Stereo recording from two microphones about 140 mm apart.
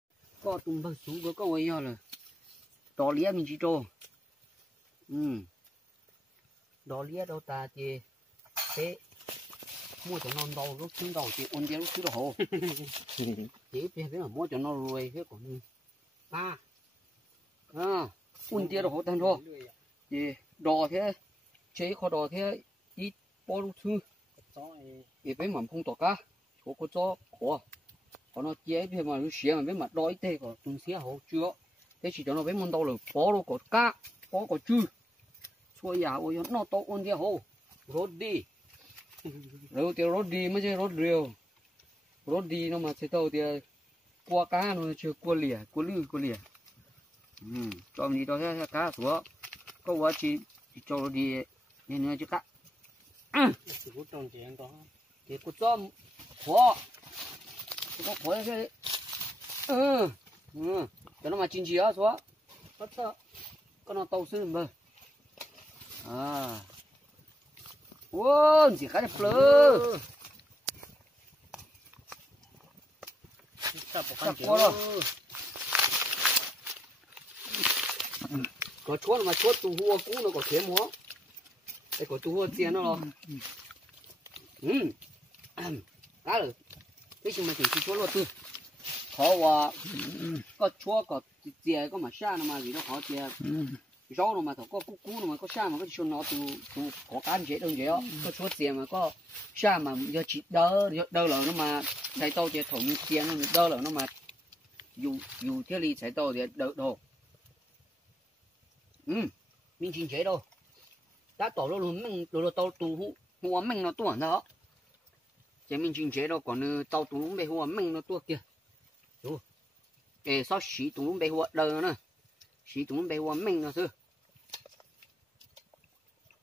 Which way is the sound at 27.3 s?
Centre (ahead or behind).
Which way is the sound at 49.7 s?
10° left (ahead or behind).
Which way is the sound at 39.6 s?
Centre (ahead or behind).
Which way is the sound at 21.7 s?
Centre (ahead or behind).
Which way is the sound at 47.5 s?
10° left (ahead or behind).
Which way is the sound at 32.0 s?
Centre (ahead or behind).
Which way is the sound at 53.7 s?
35° right (ahead or behind).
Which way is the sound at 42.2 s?
Centre (ahead or behind).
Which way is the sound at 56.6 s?
5° right (ahead or behind).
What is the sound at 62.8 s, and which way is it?
Speech, 35° right (ahead or behind).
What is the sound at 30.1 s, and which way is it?
Speech, 5° left (ahead or behind).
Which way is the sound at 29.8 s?
10° right (ahead or behind).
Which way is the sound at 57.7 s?
5° left (ahead or behind).